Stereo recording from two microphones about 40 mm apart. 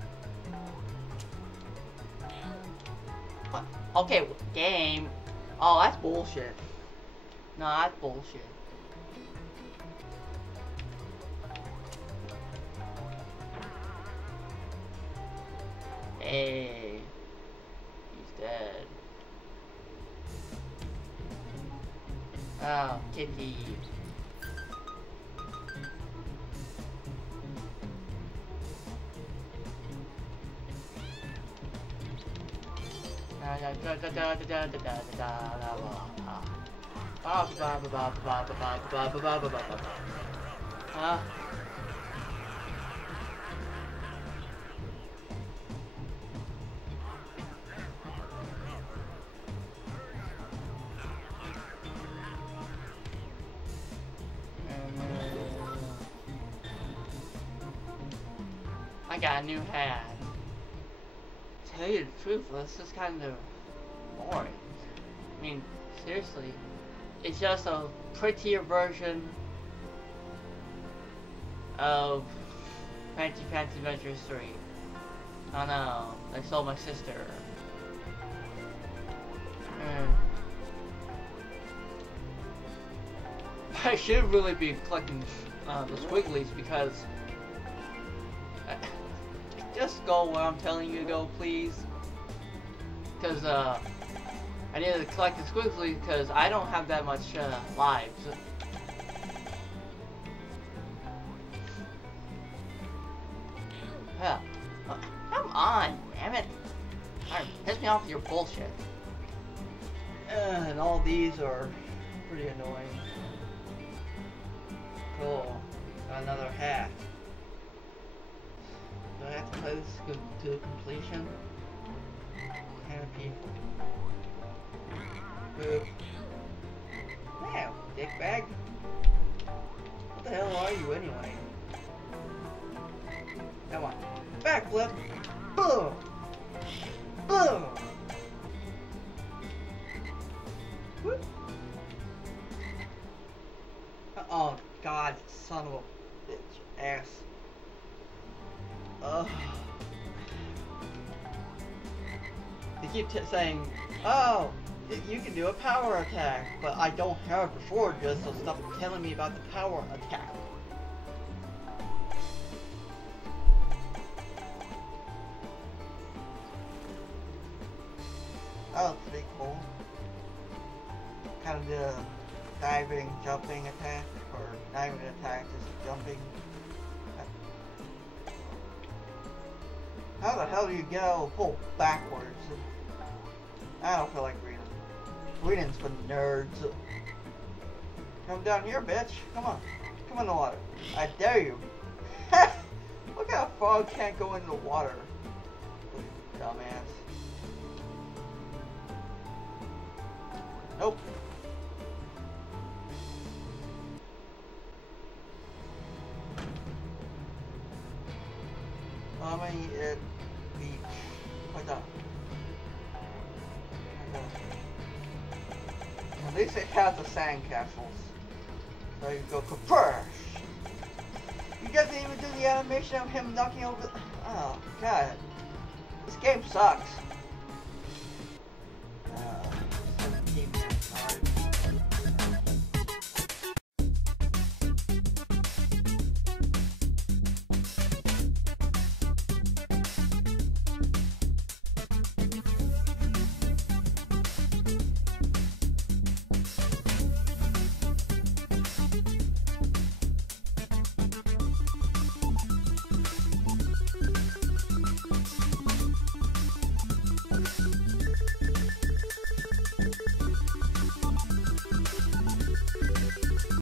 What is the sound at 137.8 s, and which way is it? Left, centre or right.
Music, centre.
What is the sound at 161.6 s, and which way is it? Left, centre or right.
Music, centre.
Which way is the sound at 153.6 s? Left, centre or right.
Centre.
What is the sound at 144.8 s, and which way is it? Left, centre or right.
Speech, centre.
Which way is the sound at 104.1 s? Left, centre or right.
Centre.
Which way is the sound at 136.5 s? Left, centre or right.
Centre.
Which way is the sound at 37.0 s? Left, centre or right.
Centre.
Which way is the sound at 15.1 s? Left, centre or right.
Centre.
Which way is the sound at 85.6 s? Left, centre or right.
Centre.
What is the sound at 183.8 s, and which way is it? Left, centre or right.
Speech, centre.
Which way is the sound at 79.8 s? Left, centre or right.
Centre.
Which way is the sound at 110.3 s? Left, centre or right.
Centre.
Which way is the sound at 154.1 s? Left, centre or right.
Centre.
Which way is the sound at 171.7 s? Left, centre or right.
Centre.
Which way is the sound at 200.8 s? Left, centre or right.
Centre.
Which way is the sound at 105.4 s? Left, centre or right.
Centre.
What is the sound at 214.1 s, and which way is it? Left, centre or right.
Music, centre.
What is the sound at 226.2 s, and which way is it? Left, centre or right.
Speech, centre.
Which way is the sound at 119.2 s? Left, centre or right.
Centre.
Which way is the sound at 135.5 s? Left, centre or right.
Centre.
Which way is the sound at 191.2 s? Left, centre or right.
Centre.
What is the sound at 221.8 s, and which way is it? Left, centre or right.
Speech, centre.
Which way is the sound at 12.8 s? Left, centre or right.
Centre.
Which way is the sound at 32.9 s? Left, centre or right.
Centre.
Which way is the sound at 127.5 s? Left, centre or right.
Centre.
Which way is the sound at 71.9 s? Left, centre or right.
Centre.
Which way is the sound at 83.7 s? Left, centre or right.
Centre.